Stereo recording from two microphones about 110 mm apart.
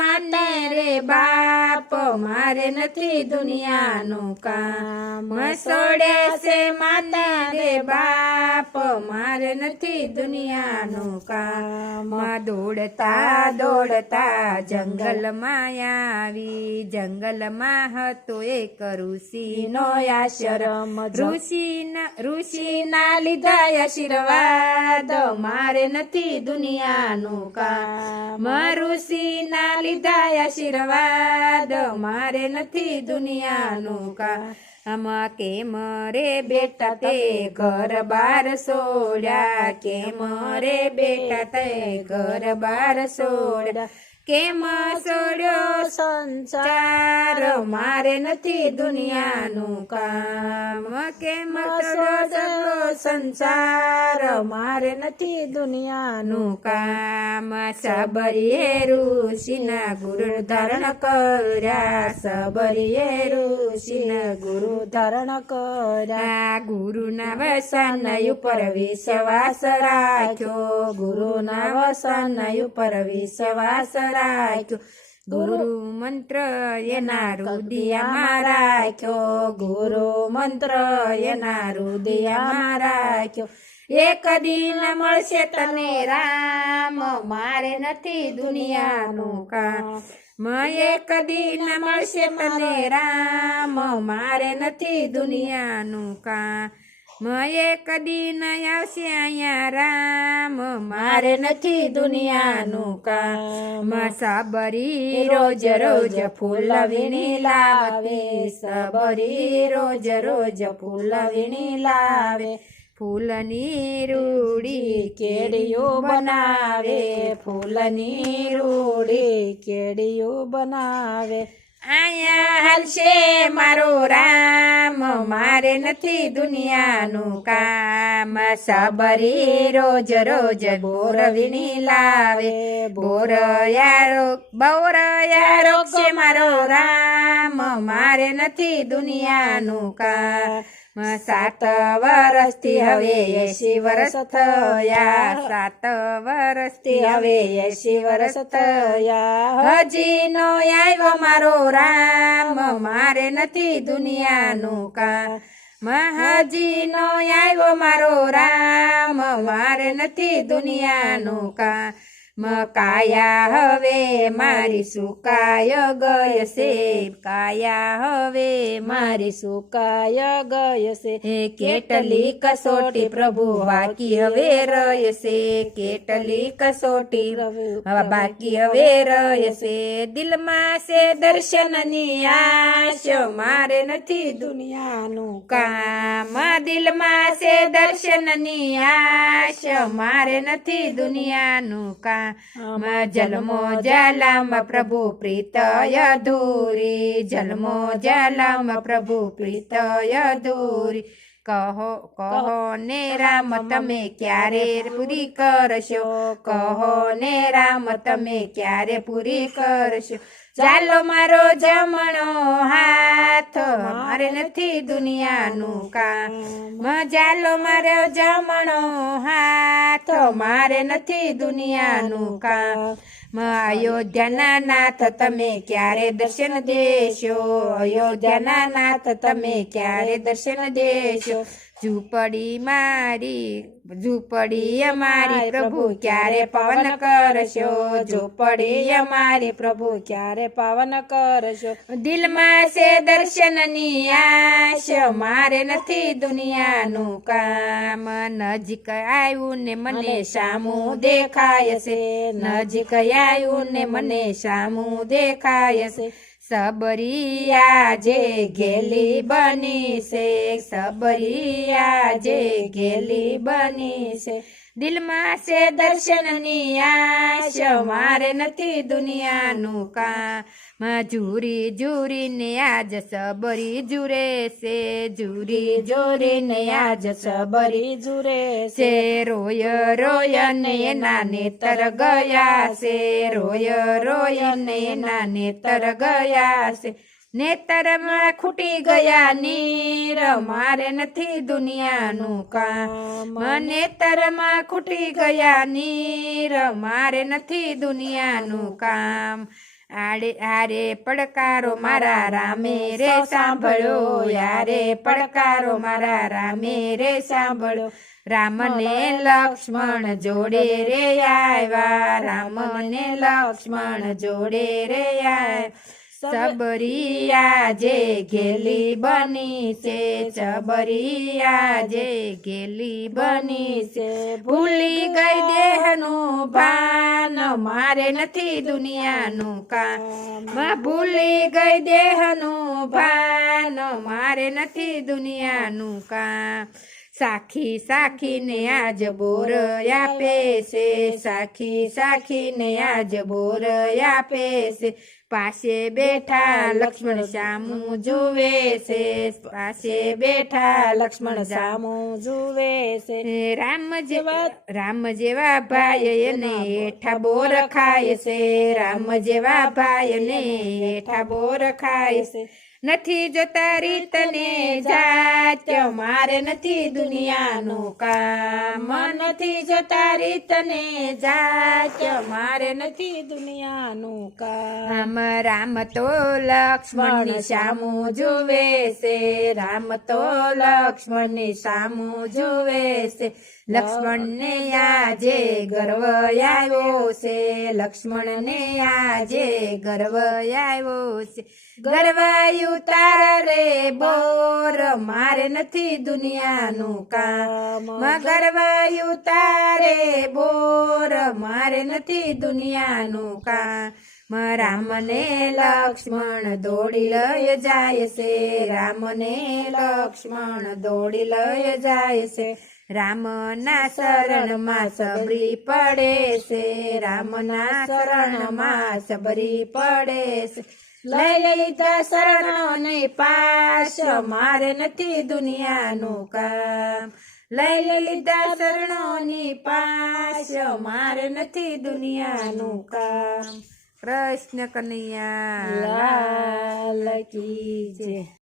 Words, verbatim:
ને રે બાપ મારે નથી દુનિયાનું કામ સોડે છે માને રે બાપ મારે નથી દુનિયાનું કામ દોડતા દોડતા જંગલમાં આવી જંગલમાં હતો એક ઋષિનો આશ્રમ ઋષિના ઋષિના લીધા આશીર્વાદ મારે નથી દુનિયાનું કામ ઋષિના લીધા આશીર્વાદ મારે નથી દુનિયાનું કામ આમાં કેમ રે બેટા તે ઘર બાર સોડ્યા કેમ રે બેટા તે ઘર બાર સોડ્યા કેમ સોડ્યો સંસાર મારે નથી દુનિયાનું કામ કેમ સોડ્યો સંસાર મારે નથી દુનિયાનું કામ સબરીએ ઋષિના ગુરુ ધારણ કર્યા સબરીએ ઋષિના ગુરુ ધારણ કર્યા ગુરુના વસન ઉપર વિશ્વાસ રાખ્યો ગુરુના વસન ઉપર વિશ્વાસ રાખ્યો ગુરુ મંત્ર એના હૃદયમાં રાખ્યો ગુરુ મંત્ર એના હૃદયમાં રાખ્યો એક દિન મળશે તને રામ મારે નથી દુનિયાનું કામ એક દિન મળશે તને રામ મારે નથી દુનિયાનું કામ એક દિન આવશે અહીંયા રામ મારે નથી દુનિયાનું કામ સબરી રોજ રોજ ફૂલ વીણી લાવે સબરી રોજ રોજ ફૂલ વીણી લાવે ફૂલની રૂડી કેડીઓ બનાવે ફૂલની રૂડી કેડીઓ બનાવે આયા હાલશે મારો રામ મારે નથી દુનિયાનું કામ સબરી રોજ રોજ બોર વીણી લાવે બોર યારો બોર યારો છે મારો રામ મારે નથી દુનિયાનું કામ સાત વર્ષથી હવે એસી વર્ષ થયા સાત વર્ષથી હવે એસી વર્ષ થયા હજી નો આવ્યો મારો રામ મારે નથી દુનિયાનું કામ હજી નો આવ્યો મારો રામ મારે નથી દુનિયાનું કામ કાયા હવે મારી સુકાય ગય છે કાયા હવે મારી સુકાય ગય છે કેટલી કસોટી પ્રભુ બાકી હવે રહેશે કેટલી કસોટી બાકી હવે રહેશે દિલમાં છે દર્શનની આશ મારે નથી દુનિયાનું કામ દિલમાં છે દર્શનની આશ મારે નથી દુનિયાનું કામ જન્મો જલમ પ્રભુ પ્રીત અધૂરી જન્મો જલમ પ્રભુ પ્રીત અધૂરી કહો કહો ને રામ તમે ક્યારે પૂરી કરશો કહો ને રામ તમે ક્યારે પૂરી કરશો ચાલો મારો જમણો હાથ મારે નથી દુનિયાનું કામ ચાલો મારો જમણો હાથ મારે નથી દુનિયાનું કામ અયોધ્યાના નાથ તમે ક્યારે દર્શન દેશો, અયોધ્યાના નાથ તમે ક્યારે દર્શન દેશો, ઝૂંપડી મારી ઝૂંપડી અમારી પ્રભુ ક્યારે પાવન કરશો, ઝૂંપડી અમારી પ્રભુ ક્યારે પાવન કરશો, દિલમાં છે દર્શનની આશ મારે નથી દુનિયાનું કામ, નજીક આવ્યું ને મને સામું દેખાય છે, નજીક આવ્યું ને મને સામું દેખાય છે, સબરી આજે ઘેલી બની છે, સબરી આજે ઘેલી બની છે, દિલમાં છે દર્શનની આશ મારે નથી દુનિયાનું કામ, ઝૂરી ઝૂરીને આજ સબરી ઝૂરે છે, ઝૂરી ઝૂરીને આજ સબરી ઝૂરે છે, રોય રોય ને એના નેતર ગયા છે, રોય રોય ને એના નેતર ગયા છે, નેતરમાં ખૂટી ગયા નીર મારે નથી દુનિયાનું કામ, નેતરમાં ખૂટી ગયા નીર મારે નથી દુનિયાનું કામ, આડે આરે પડકારો મારા રામે રે સાંભળ્યો, યારે પડકારો મારા રામે રે સાંભળ્યો, રામને લક્ષ્મણ જોડે રે આવ્યા, રામને લક્ષ્મણ જોડે રે આવ્યા, સબરી આજે ઘેલી બની છે, સબરી આજે ઘેલી બની છે, ભૂલી ગઈ દેહનું ભાન મારે નથી દુનિયાનું કામ, ભૂલી ગઈ દેહનું ભાન મારે નથી દુનિયાનું કામ, સાખી સાખીને આજ બોર આપે છે, સાખી સાખીને આજ બોર આપે છે, પાસે બેઠા લક્ષ્મણ સામું જુએ છે, પાસે બેઠા લક્ષ્મણ સામું જુએ છે, રામ જેવા રામ જેવા ભાઈ એને હેઠા બોર ખાય છે, રામ જેવા ભાઈ ને હેઠા બોર ખાય છે, નથી જોતા રીતને જાત મારે નથી દુનિયાનું કામ, નથી જોતા રીતને જાત મારે નથી દુનિયાનું કામ, રામ તો લક્ષ્મણની સામું જુએ છે, રામ તો લક્ષ્મણની સામું જુએ છે, લક્ષ્મણને આજે ગર્વ આવ્યો છે, લક્ષ્મણને આજે ગર્વ આવ્યો છે, ગર્વાયું તારા રે બોર મારે નથી દુનિયાનું કામ, ગર્વાયું તારે બોર મારે નથી દુનિયાનું કામ, રામને લક્ષ્મણ દોડી લઈ જાય છે, રામને લક્ષ્મણ દોડી લઈ જાય છે, રામના શરણમાં સબરી પડે છે, રામના શરણમાં સબરી પડે છે, લઈ લીધા શરણોને પાસ મારે નથી દુનિયાનું કામ, લઈ લીધા શરણોની પાસ મારે નથી દુનિયાનું કામ, કૃષ્ણ કનૈયા લાલ કી જય.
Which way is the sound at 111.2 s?
60° left (ahead or behind).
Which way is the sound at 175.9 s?
20° right (ahead or behind).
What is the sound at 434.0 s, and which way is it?
Speech, 25° right (ahead or behind).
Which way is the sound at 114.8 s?
45° left (ahead or behind).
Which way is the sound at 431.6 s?
15° right (ahead or behind).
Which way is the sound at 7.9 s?
20° right (ahead or behind).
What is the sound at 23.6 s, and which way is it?
A woman's voice, 40° left (ahead or behind).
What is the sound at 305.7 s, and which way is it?
Speech, 5° right (ahead or behind).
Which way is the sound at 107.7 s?
55° left (ahead or behind).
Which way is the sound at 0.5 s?
40° left (ahead or behind).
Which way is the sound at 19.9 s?
25° left (ahead or behind).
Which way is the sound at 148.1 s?
10° right (ahead or behind).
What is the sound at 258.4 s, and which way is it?
Mantra, 85° left.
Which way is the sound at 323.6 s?
55° left (ahead or behind).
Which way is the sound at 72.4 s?
20° right (ahead or behind).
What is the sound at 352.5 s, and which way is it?
Music, 50° left (ahead or behind).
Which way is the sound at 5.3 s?
20° right (ahead or behind).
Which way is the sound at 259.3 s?
10° right (ahead or behind).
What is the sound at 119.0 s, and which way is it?
A woman's voice, 40° left (ahead or behind).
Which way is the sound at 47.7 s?
10° right (ahead or behind).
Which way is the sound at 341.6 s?
55° left (ahead or behind).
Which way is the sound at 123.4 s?
10° right (ahead or behind).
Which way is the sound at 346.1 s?
5° right (ahead or behind).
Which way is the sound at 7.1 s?
45° left (ahead or behind).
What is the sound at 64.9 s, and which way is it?
Child singing, 30° left (ahead or behind).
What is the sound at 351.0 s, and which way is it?
Music, 45° left (ahead or behind).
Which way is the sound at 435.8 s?
50° left (ahead or behind).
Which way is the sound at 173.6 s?
15° right (ahead or behind).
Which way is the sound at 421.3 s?
45° left (ahead or behind).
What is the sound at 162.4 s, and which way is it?
Speech, 10° right (ahead or behind).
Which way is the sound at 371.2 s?
20° right (ahead or behind).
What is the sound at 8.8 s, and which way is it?
A woman's voice, 20° right (ahead or behind).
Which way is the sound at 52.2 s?
30° left (ahead or behind).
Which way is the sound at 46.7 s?
20° right (ahead or behind).